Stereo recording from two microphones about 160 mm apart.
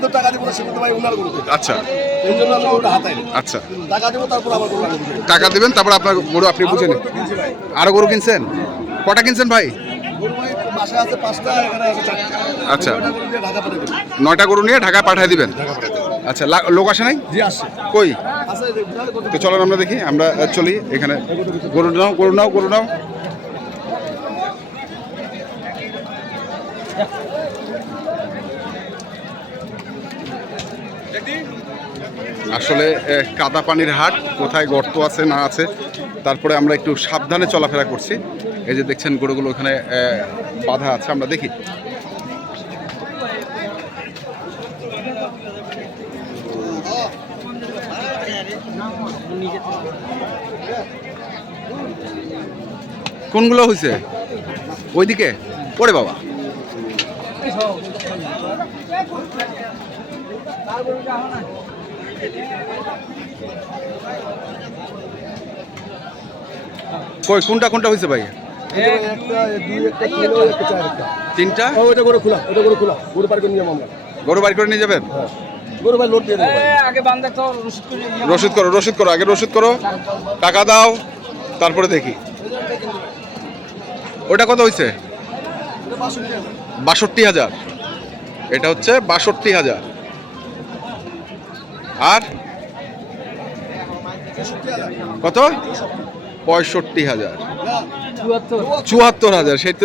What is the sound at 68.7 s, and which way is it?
Speech, 90° right.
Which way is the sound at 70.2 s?
30° left (ahead or behind).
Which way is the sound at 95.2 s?
Centre (ahead or behind).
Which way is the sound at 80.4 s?
5° right (ahead or behind).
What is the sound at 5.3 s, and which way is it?
Speech, centre (ahead or behind).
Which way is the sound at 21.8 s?
Centre (ahead or behind).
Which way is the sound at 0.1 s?
55° right (ahead or behind).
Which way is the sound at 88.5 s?
5° right (ahead or behind).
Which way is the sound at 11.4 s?
10° right (ahead or behind).